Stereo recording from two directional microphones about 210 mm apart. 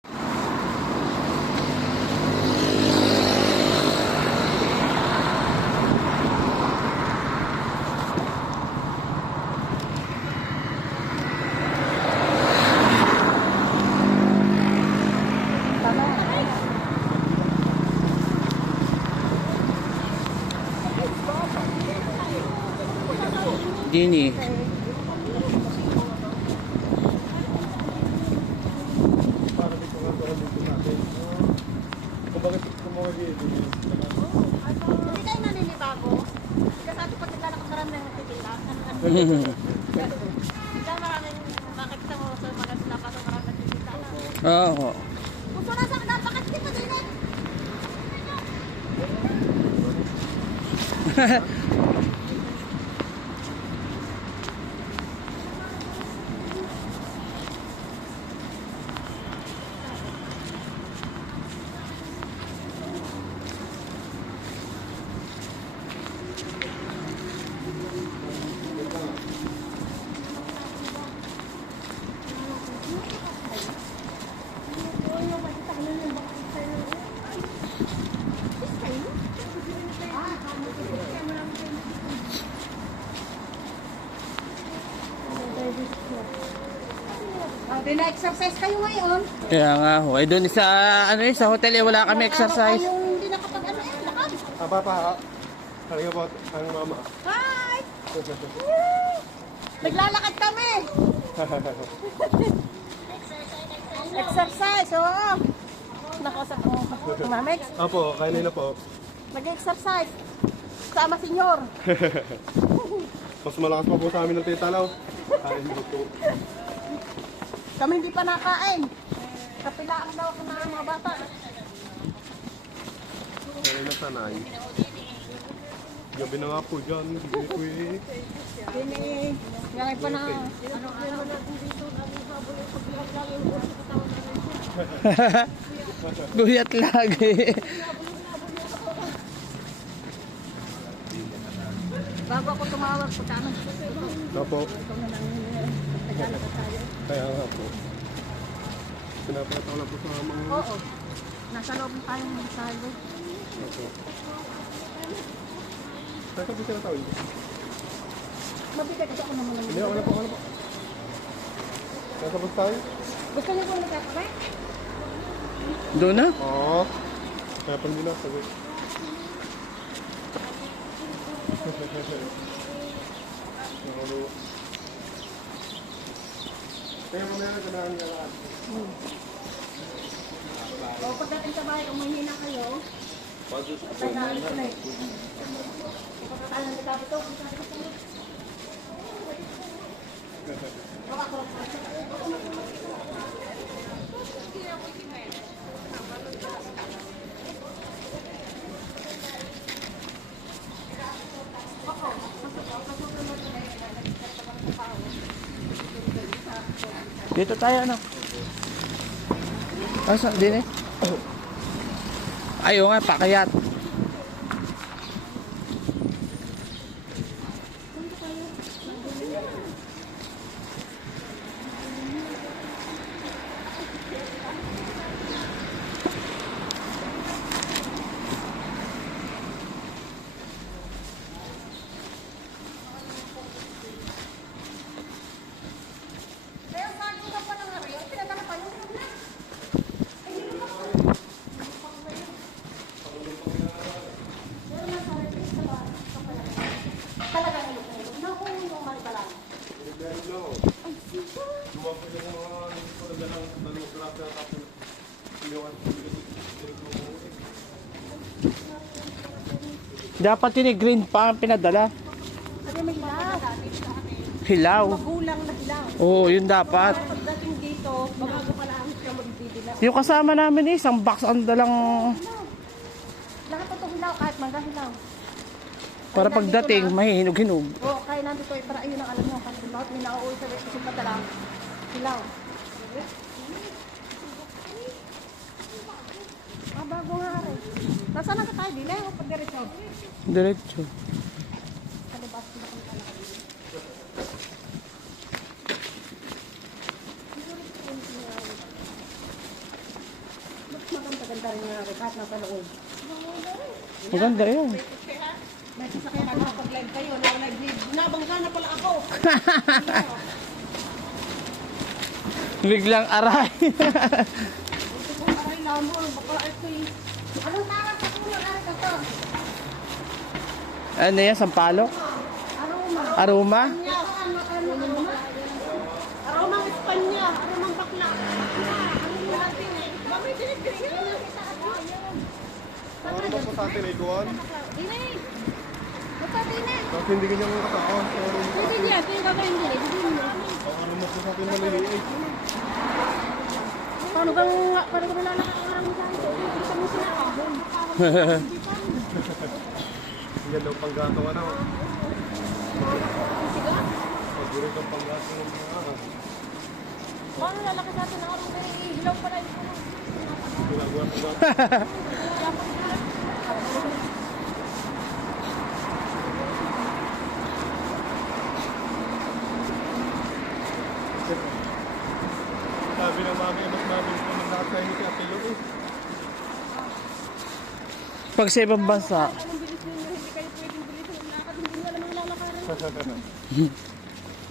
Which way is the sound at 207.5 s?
20° left (ahead or behind).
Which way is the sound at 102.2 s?
10° left (ahead or behind).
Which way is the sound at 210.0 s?
50° left (ahead or behind).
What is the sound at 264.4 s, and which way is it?
Speech, 50° left (ahead or behind).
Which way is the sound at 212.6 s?
55° left (ahead or behind).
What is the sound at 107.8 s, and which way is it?
Speech, 15° left (ahead or behind).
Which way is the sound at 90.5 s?
55° left (ahead or behind).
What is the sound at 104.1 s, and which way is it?
Speech, 10° left (ahead or behind).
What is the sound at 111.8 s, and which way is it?
Speech, 30° left (ahead or behind).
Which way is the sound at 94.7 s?
15° left (ahead or behind).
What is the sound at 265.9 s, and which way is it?
Speech, 55° left (ahead or behind).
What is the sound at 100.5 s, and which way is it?
Speech, 10° left (ahead or behind).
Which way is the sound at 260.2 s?
30° left (ahead or behind).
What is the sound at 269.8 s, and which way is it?
Speech, 40° left (ahead or behind).